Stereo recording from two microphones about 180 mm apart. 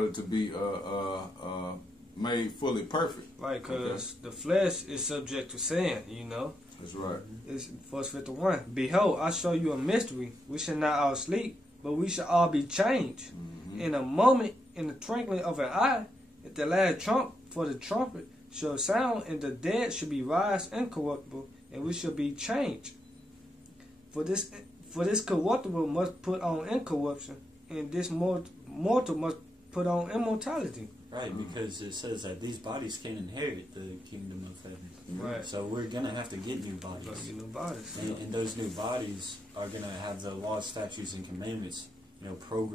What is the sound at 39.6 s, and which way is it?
Speech, 25° right (ahead or behind).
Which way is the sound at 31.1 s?
25° right (ahead or behind).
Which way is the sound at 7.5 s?
5° right (ahead or behind).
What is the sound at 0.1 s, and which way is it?
Mantra, 25° left (ahead or behind).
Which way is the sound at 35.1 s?
Centre (ahead or behind).